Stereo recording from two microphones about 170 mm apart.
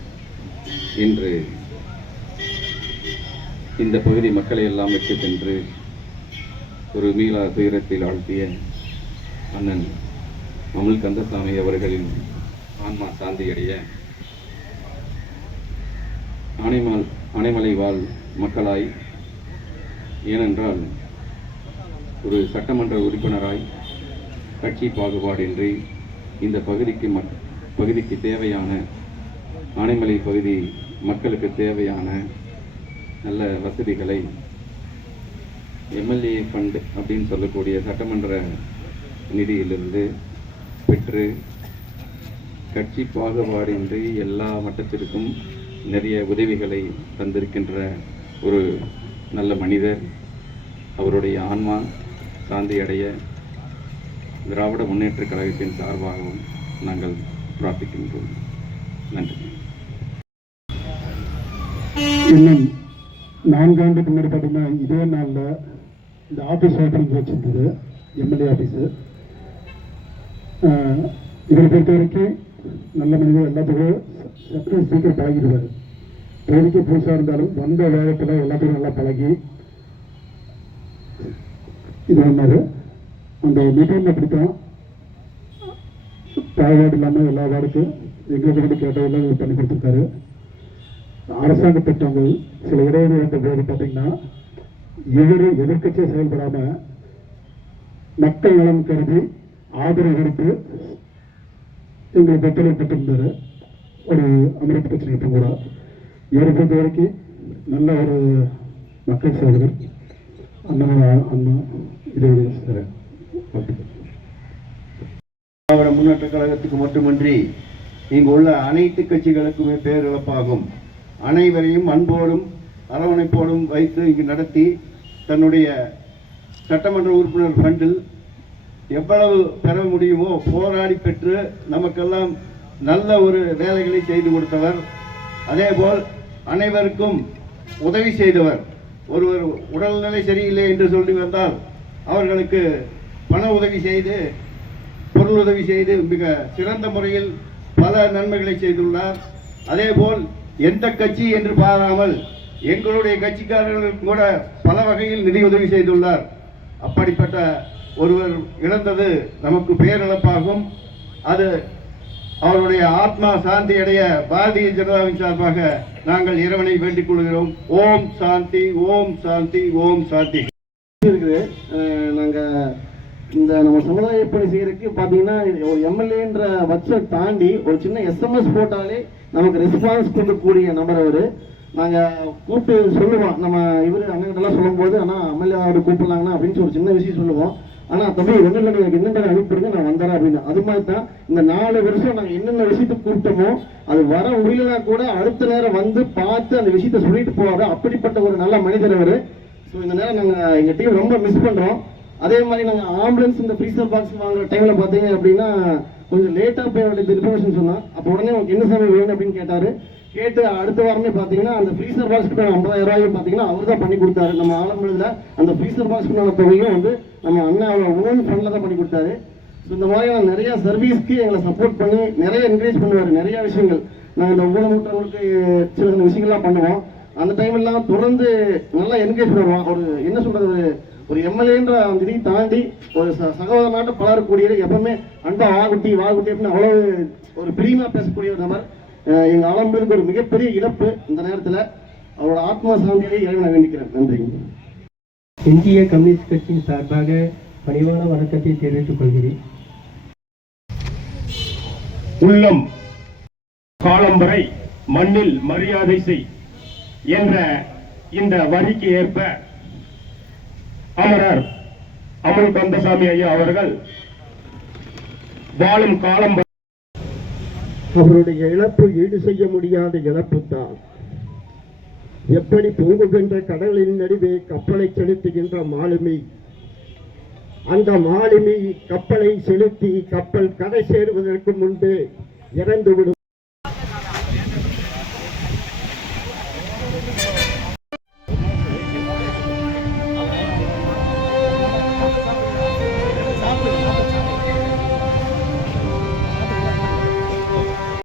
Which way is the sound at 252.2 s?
65° right (ahead or behind).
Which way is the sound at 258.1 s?
55° right (ahead or behind).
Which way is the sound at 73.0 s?
60° right (ahead or behind).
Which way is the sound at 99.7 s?
75° right (ahead or behind).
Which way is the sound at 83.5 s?
65° right (ahead or behind).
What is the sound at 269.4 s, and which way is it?
A man's voice, 90° right.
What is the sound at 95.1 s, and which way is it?
A man's voice, 60° right (ahead or behind).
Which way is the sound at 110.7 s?
55° right (ahead or behind).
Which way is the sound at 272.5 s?
90° right.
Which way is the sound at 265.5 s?
60° right (ahead or behind).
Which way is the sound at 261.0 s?
60° right (ahead or behind).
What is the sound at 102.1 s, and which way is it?
A man's voice, 60° right (ahead or behind).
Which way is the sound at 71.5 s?
55° right (ahead or behind).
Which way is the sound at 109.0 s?
65° right (ahead or behind).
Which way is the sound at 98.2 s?
55° right (ahead or behind).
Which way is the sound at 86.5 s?
55° right (ahead or behind).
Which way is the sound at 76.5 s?
70° right (ahead or behind).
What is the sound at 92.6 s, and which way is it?
A man's voice, 60° right (ahead or behind).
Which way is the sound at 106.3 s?
70° right (ahead or behind).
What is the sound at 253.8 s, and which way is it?
A man's voice, 55° right (ahead or behind).